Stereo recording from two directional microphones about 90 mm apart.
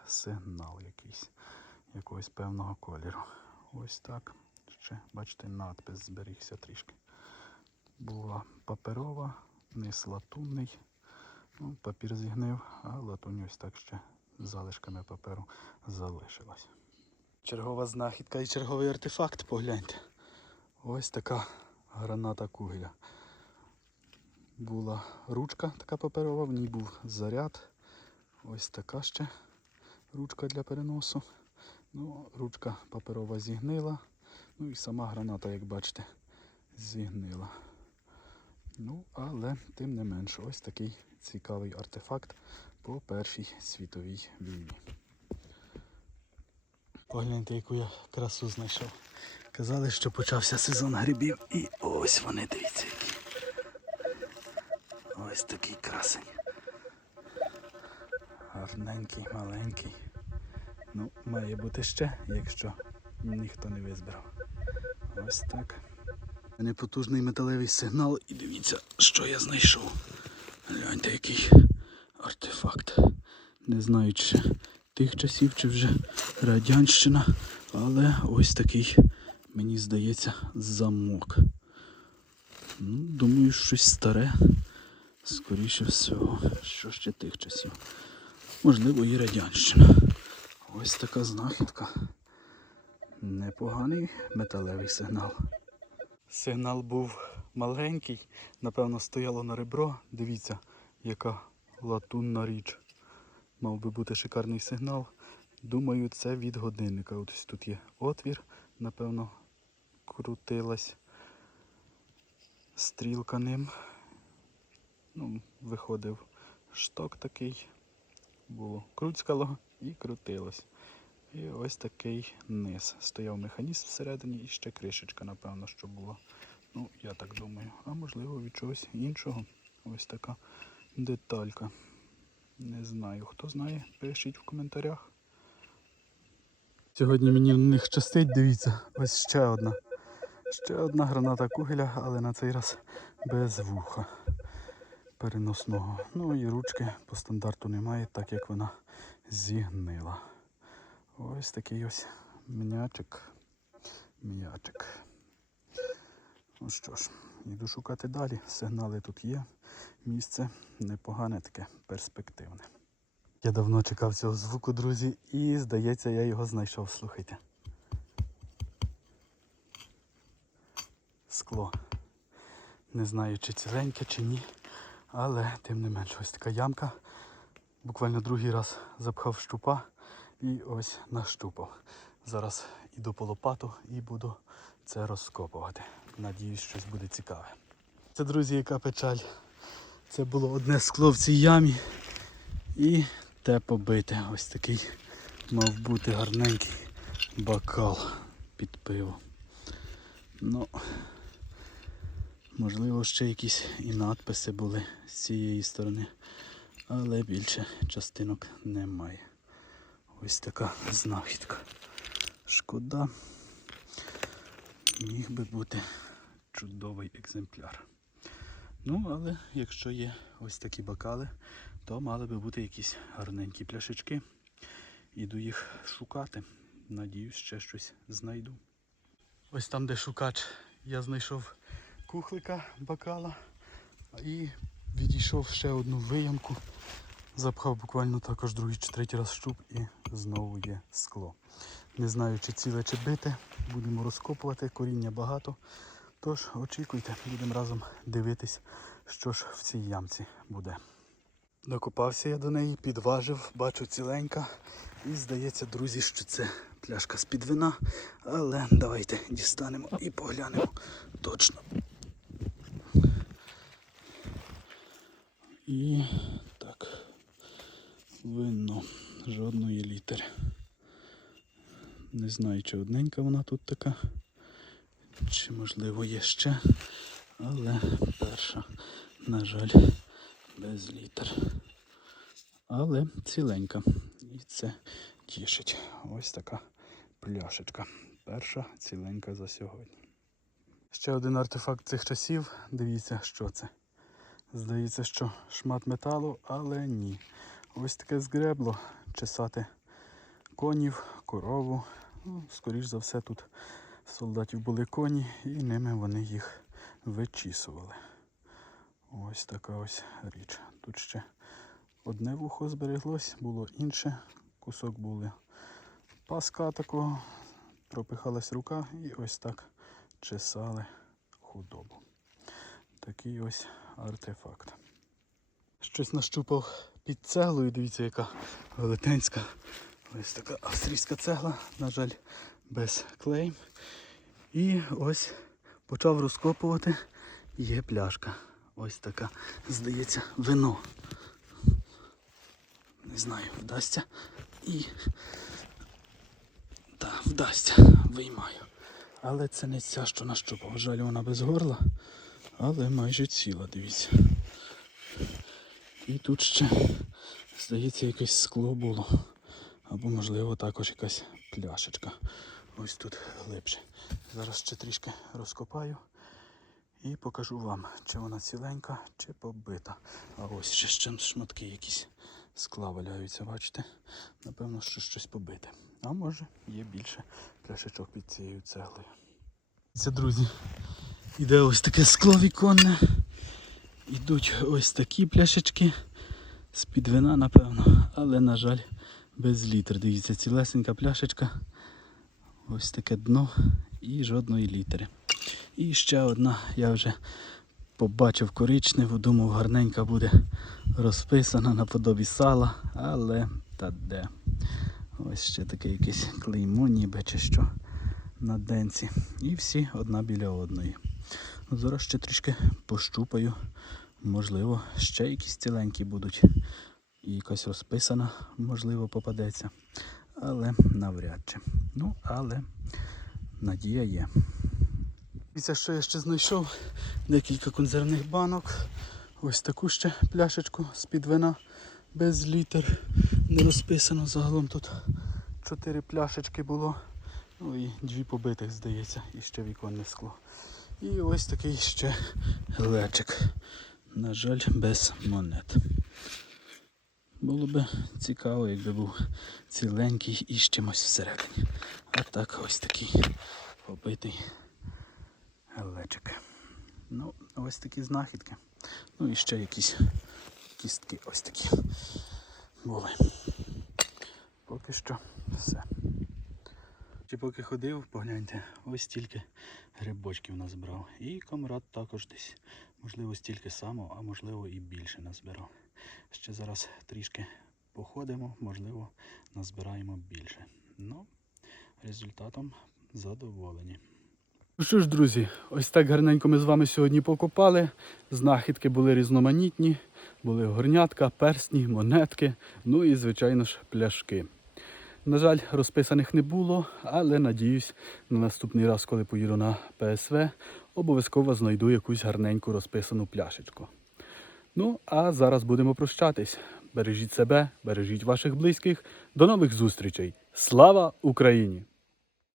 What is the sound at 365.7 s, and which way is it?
Speech, 25° left (ahead or behind).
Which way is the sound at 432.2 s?
90° left.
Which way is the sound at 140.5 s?
30° left (ahead or behind).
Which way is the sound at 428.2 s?
40° left (ahead or behind).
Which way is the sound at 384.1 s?
90° left.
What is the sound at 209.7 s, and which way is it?
Speech, 40° left (ahead or behind).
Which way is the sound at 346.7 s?
80° left.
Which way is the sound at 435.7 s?
20° left (ahead or behind).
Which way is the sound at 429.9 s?
75° left (ahead or behind).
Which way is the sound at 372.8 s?
45° left (ahead or behind).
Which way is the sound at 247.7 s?
25° left (ahead or behind).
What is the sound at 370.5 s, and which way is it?
Speech, 70° left (ahead or behind).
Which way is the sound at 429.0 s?
75° left (ahead or behind).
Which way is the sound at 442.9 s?
50° left (ahead or behind).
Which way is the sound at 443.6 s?
75° left (ahead or behind).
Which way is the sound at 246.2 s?
20° left (ahead or behind).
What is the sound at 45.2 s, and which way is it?
Clip-clop, 45° left (ahead or behind).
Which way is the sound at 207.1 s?
60° left (ahead or behind).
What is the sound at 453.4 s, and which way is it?
Speech, 55° left (ahead or behind).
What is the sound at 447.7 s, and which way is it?
Speech, 70° left (ahead or behind).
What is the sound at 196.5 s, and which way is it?
Keys jangling, 25° left (ahead or behind).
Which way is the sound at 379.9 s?
40° left (ahead or behind).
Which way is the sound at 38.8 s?
40° left (ahead or behind).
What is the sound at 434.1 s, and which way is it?
Speech, 60° left (ahead or behind).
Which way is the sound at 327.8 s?
15° left (ahead or behind).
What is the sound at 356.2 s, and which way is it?
Speech, 70° left (ahead or behind).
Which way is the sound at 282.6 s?
65° left (ahead or behind).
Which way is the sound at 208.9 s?
40° left (ahead or behind).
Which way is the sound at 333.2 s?
5° right (ahead or behind).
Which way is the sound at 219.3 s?
90° left.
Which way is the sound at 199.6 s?
50° left (ahead or behind).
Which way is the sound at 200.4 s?
40° left (ahead or behind).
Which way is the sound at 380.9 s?
60° left (ahead or behind).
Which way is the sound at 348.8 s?
35° left (ahead or behind).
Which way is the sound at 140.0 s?
30° left (ahead or behind).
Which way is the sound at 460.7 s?
40° left (ahead or behind).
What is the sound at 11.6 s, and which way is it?
Speech, 20° left (ahead or behind).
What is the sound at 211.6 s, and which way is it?
Typing, 5° left (ahead or behind).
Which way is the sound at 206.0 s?
65° left (ahead or behind).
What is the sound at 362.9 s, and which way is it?
Speech, 40° left (ahead or behind).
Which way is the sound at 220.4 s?
40° left (ahead or behind).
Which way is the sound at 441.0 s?
55° left (ahead or behind).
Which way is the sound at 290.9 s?
35° left (ahead or behind).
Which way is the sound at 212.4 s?
35° left (ahead or behind).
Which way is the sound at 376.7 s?
10° left (ahead or behind).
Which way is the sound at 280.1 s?
65° left (ahead or behind).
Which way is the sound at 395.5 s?
90° left.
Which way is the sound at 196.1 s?
10° left (ahead or behind).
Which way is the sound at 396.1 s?
80° left.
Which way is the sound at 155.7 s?
30° left (ahead or behind).